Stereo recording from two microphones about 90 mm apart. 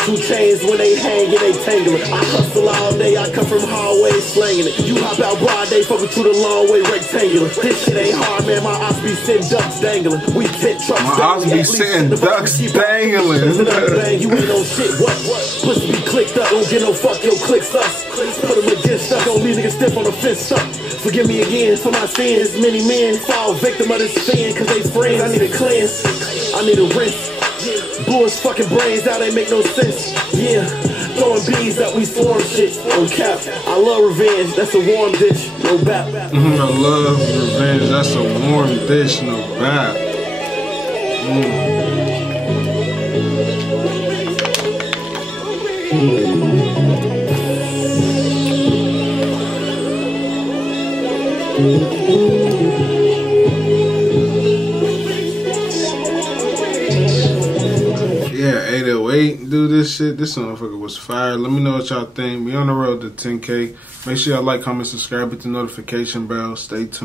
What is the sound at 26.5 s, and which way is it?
Music, 5° left (ahead or behind).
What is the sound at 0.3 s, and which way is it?
Music, 5° left (ahead or behind).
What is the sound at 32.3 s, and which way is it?
Speech, 5° left (ahead or behind).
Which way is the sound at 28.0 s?
5° left (ahead or behind).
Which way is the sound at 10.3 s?
5° left (ahead or behind).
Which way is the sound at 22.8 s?
5° left (ahead or behind).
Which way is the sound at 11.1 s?
15° right (ahead or behind).